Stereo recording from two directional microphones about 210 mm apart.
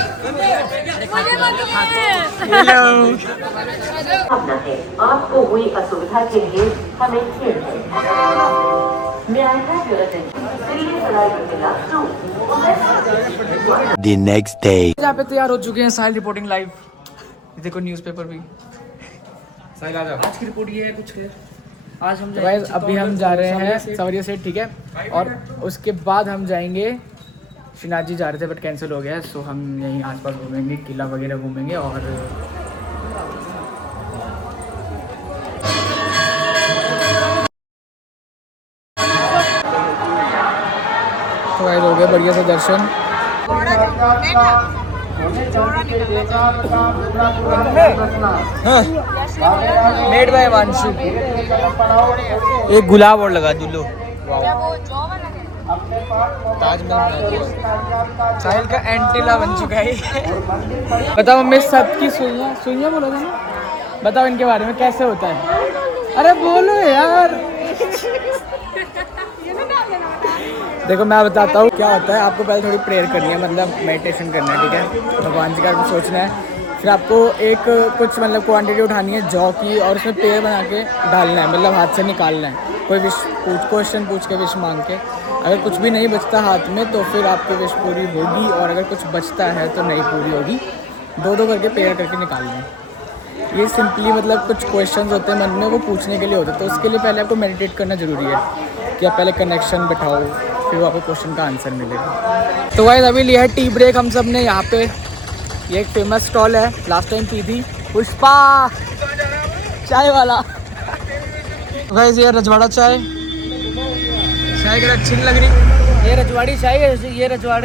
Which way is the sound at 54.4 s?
15° right (ahead or behind).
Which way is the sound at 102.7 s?
5° left (ahead or behind).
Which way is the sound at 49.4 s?
15° right (ahead or behind).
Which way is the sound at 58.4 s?
5° left (ahead or behind).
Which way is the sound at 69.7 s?
50° left (ahead or behind).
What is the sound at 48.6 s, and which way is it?
Speech, 25° left (ahead or behind).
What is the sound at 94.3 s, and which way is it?
Speech, 15° left (ahead or behind).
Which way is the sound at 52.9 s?
Centre (ahead or behind).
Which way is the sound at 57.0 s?
15° right (ahead or behind).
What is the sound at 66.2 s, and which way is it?
Speech, centre (ahead or behind).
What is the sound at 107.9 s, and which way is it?
Speech, 15° left (ahead or behind).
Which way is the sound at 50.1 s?
Centre (ahead or behind).